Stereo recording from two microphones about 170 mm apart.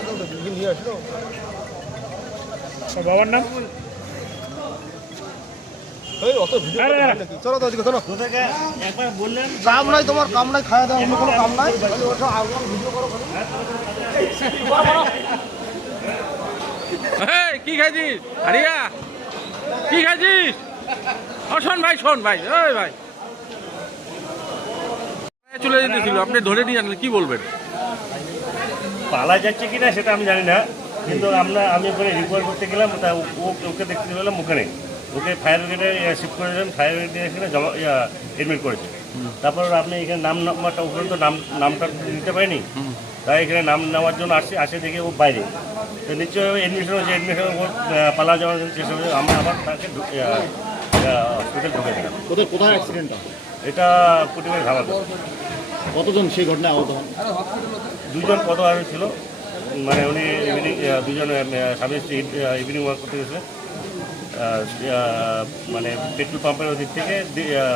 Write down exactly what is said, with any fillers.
বাবার নাম চলো তো চলো কাম নাই তোমার কাম নাই খাওয়া দাওয়া অন্য কোনো কাম নাই কি খাইছিস হারিয়া কি খাইছিস ও শোন ভাই শোন ভাই ওই ভাই চলে যেতেছিল আপনি ধরে নিয়ে আনলেন কি বলবেন পালা যাচ্ছে কিনা সেটা আমি জানি না কিন্তু আমরা আমি ওখানে রিপোর্ট করতে গেলাম তা ওকে দেখতে পেলাম ওখানে ওকে ফায়ার ব্রিগেডে শিফট করে দিলেন ফায়ার ব্রিগেড এখানে জমা এডমিট করেছে তারপর আপনি এখানে নাম নাম্বারটা ওখানে তো নাম নামটা দিতে পারিনি তাই এখানে নাম নেওয়ার জন্য আসে আসে দেখে ও বাইরে তো নিশ্চয়ই এডমিশন হচ্ছে এডমিশন পালা যাওয়ার জন্য চেষ্টা করেছে আমরা আবার তাকে হসপিটাল ঢুকে দিলাম কোথায় কোথায় অ্যাক্সিডেন্টটা এটা কুটিবাড়ি ধামাতে কতজন সেই ঘটনায় আহত হন দুজন কত আগে ছিল মানে উনি ইভিনিং দুজন স্বামী স্ত্রী ইভিনিং ওয়ার্ক করতে গেছিলেন মানে পেট্রোল পাম্পের দিক থেকে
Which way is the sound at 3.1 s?
65° right (ahead or behind).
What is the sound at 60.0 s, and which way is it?
Speech, centre (ahead or behind).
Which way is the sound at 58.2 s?
Centre (ahead or behind).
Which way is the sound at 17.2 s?
5° left (ahead or behind).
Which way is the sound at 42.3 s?
Centre (ahead or behind).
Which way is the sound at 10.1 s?
5° right (ahead or behind).